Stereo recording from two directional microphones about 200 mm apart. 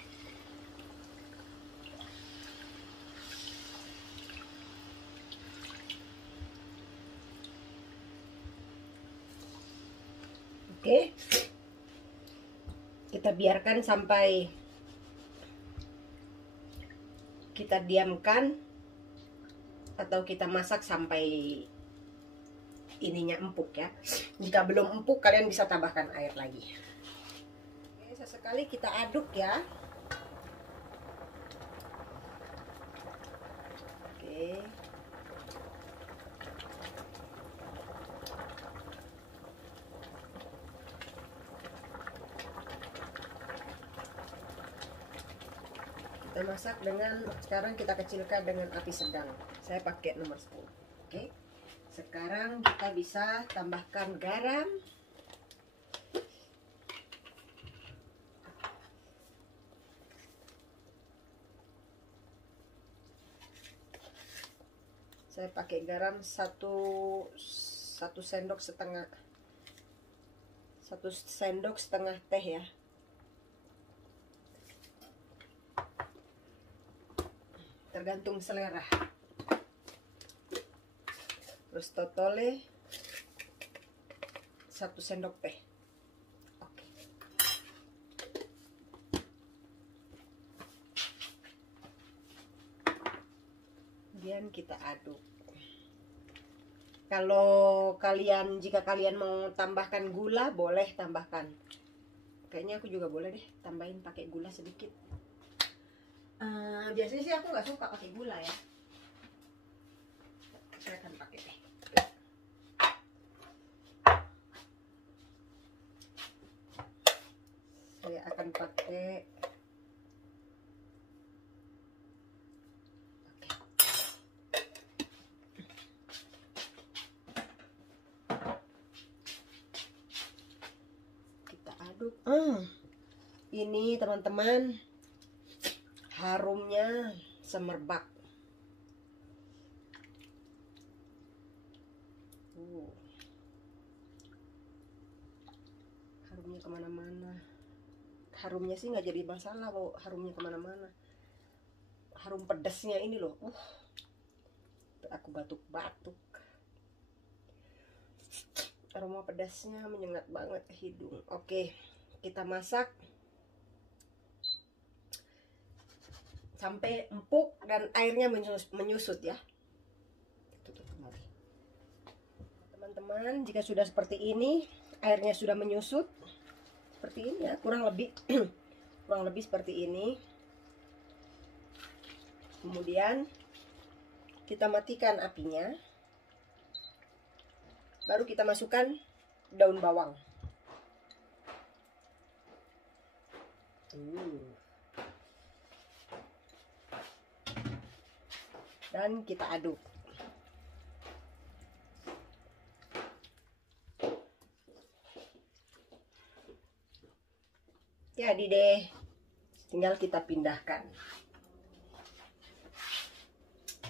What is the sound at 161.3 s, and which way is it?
Speech, 40° right (ahead or behind).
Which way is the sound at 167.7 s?
40° right (ahead or behind).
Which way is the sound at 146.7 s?
20° right (ahead or behind).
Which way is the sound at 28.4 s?
35° right (ahead or behind).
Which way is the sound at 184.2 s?
40° right (ahead or behind).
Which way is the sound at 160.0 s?
30° right (ahead or behind).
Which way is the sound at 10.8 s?
45° right (ahead or behind).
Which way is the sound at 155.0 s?
30° right (ahead or behind).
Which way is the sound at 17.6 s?
35° right (ahead or behind).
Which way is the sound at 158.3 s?
30° right (ahead or behind).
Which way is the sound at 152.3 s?
25° right (ahead or behind).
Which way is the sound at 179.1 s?
30° right (ahead or behind).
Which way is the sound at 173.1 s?
40° right (ahead or behind).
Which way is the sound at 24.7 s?
45° right (ahead or behind).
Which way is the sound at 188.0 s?
40° right (ahead or behind).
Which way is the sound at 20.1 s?
30° right (ahead or behind).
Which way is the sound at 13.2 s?
35° right (ahead or behind).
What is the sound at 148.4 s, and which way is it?
Speech, 20° right (ahead or behind).